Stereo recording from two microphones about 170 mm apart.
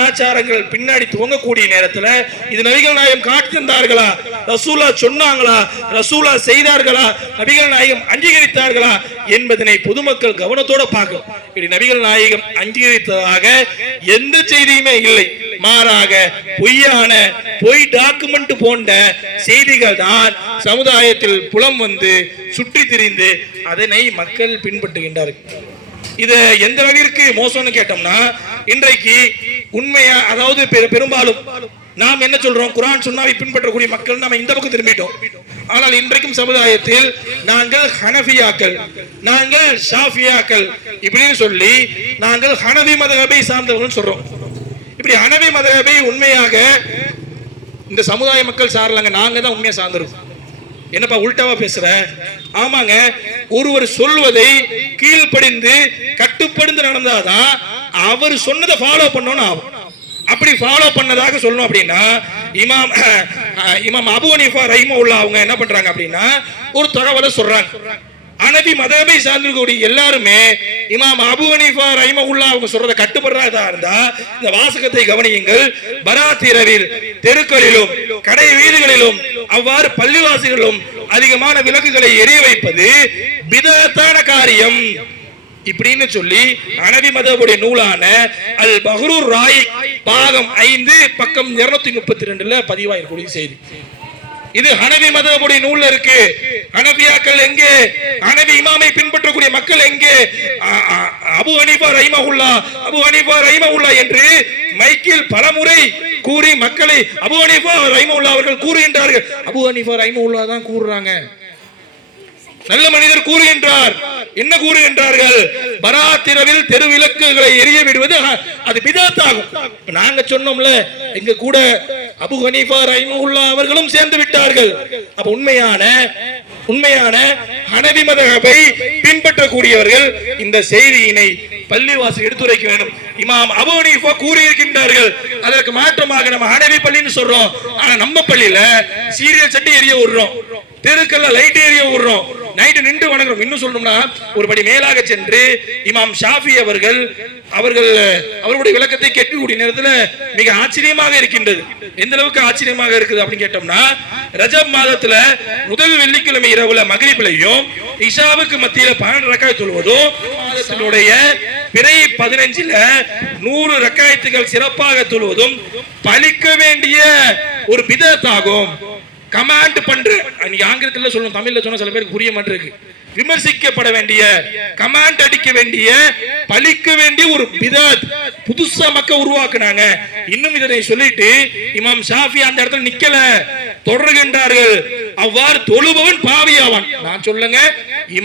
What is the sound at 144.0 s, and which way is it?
A man's voice, 50° right (ahead or behind).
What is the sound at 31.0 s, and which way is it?
A man's voice, 25° right (ahead or behind).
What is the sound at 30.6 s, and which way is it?
A man's voice, 45° right (ahead or behind).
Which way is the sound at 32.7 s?
25° right (ahead or behind).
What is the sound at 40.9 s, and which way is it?
A man's voice, 30° right (ahead or behind).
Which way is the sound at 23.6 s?
45° right (ahead or behind).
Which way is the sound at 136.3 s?
50° right (ahead or behind).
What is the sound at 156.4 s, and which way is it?
A man's voice, 35° right (ahead or behind).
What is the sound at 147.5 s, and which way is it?
A man's voice, 30° right (ahead or behind).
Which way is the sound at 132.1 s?
45° right (ahead or behind).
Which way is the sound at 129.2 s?
50° right (ahead or behind).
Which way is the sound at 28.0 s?
50° right (ahead or behind).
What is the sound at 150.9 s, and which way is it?
A man's voice, 30° right (ahead or behind).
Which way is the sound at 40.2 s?
15° left (ahead or behind).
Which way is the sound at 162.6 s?
45° right (ahead or behind).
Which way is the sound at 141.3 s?
40° right (ahead or behind).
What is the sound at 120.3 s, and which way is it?
A man's voice, 35° right (ahead or behind).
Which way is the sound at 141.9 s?
55° right (ahead or behind).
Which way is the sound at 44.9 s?
40° right (ahead or behind).